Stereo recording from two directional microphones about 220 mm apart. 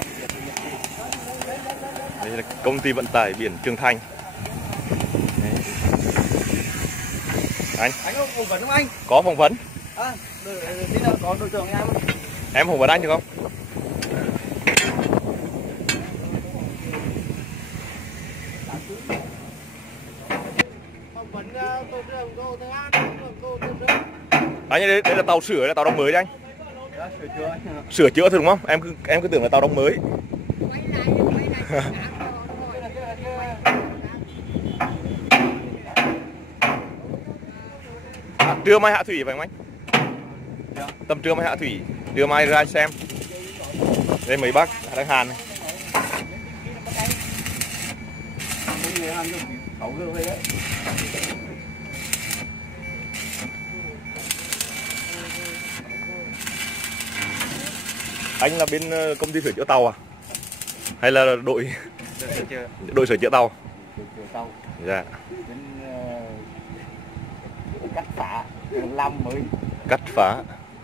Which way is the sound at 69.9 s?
5° left (ahead or behind).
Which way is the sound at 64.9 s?
Centre (ahead or behind).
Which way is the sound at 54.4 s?
Centre (ahead or behind).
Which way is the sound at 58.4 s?
15° right (ahead or behind).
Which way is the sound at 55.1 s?
Centre (ahead or behind).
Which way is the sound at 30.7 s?
50° left (ahead or behind).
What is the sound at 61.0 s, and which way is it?
Speech, centre (ahead or behind).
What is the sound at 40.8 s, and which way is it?
Speech, 5° left (ahead or behind).